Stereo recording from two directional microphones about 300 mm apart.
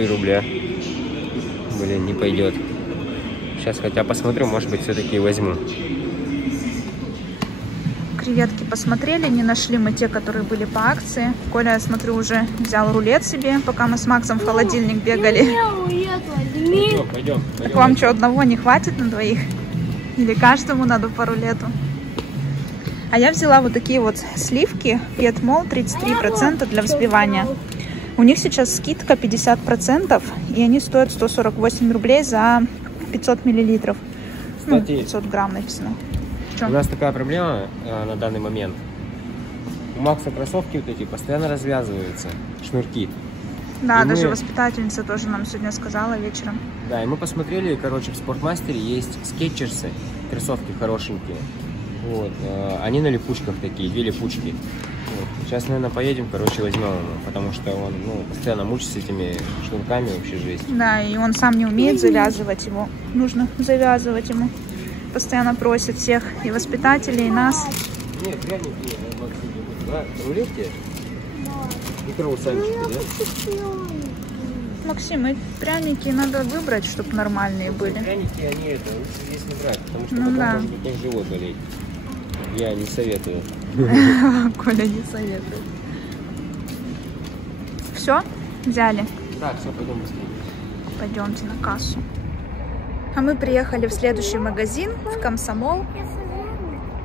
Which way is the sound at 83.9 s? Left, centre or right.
Centre.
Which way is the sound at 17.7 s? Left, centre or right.
Centre.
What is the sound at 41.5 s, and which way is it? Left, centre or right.
Speech, centre.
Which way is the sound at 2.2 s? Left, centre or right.
Centre.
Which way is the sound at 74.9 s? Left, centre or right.
Centre.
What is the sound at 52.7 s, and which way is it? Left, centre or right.
Speech, centre.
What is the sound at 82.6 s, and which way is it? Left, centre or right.
Speech, centre.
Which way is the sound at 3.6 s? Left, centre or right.
Centre.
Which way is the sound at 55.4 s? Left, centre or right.
Centre.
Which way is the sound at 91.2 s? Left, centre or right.
Centre.